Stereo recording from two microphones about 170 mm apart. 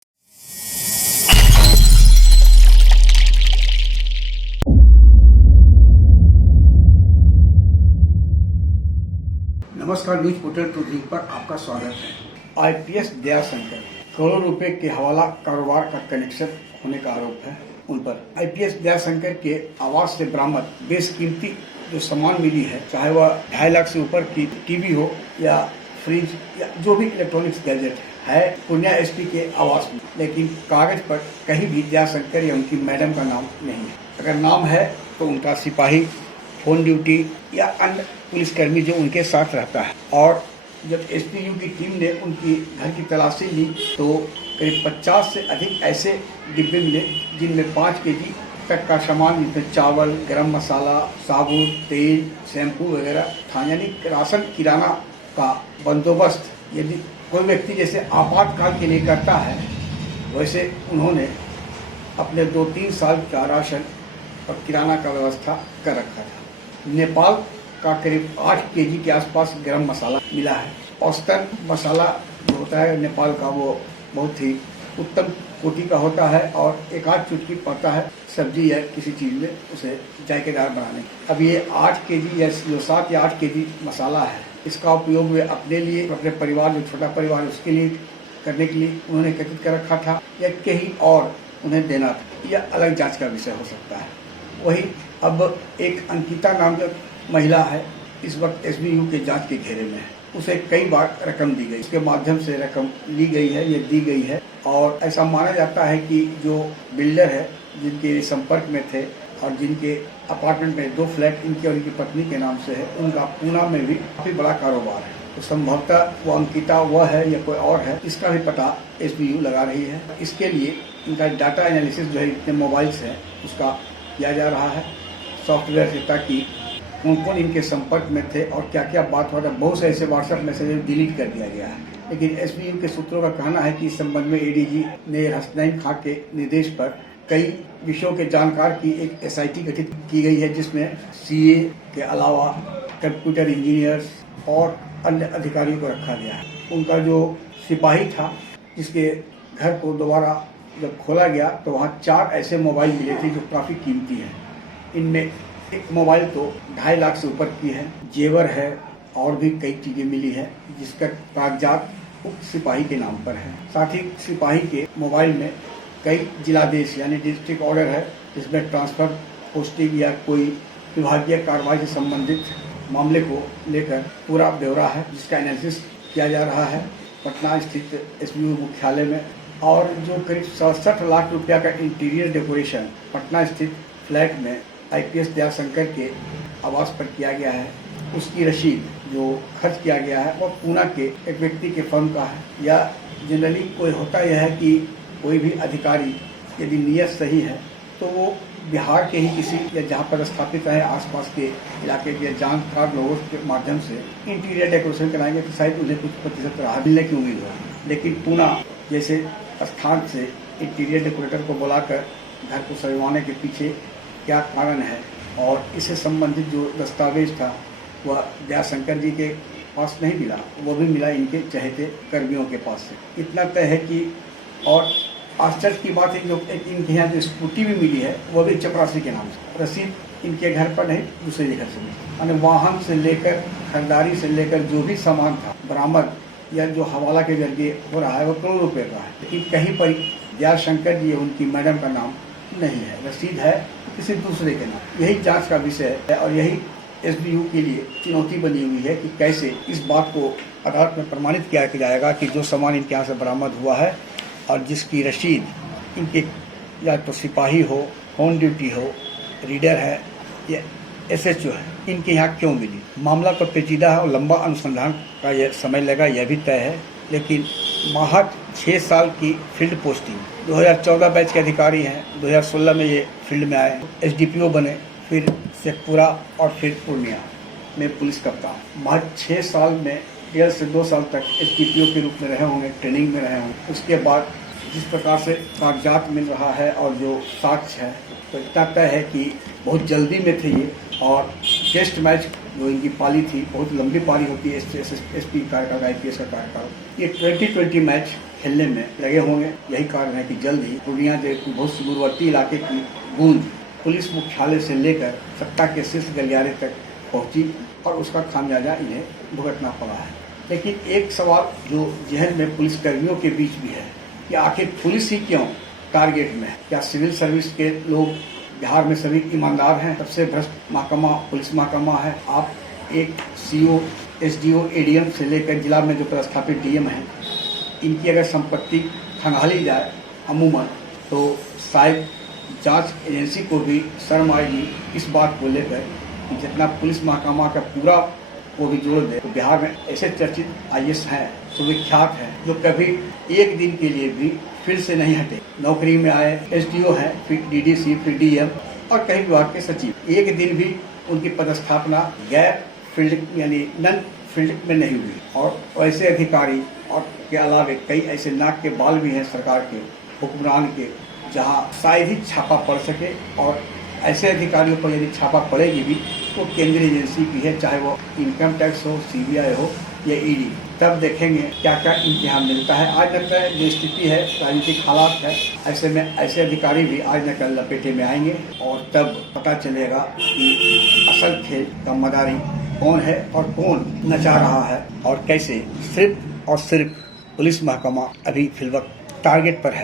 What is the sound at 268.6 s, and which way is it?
A man's voice, 40° left (ahead or behind).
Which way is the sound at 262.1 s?
45° left (ahead or behind).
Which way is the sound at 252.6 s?
40° left (ahead or behind).